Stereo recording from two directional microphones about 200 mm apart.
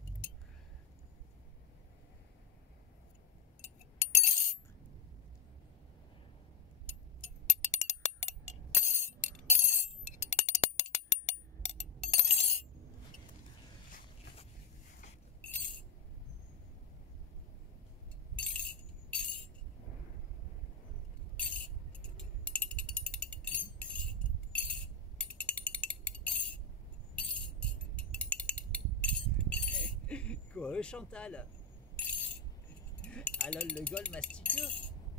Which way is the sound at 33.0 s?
5° left (ahead or behind).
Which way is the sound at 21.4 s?
5° left (ahead or behind).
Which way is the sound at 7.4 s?
35° left (ahead or behind).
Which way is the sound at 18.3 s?
5° left (ahead or behind).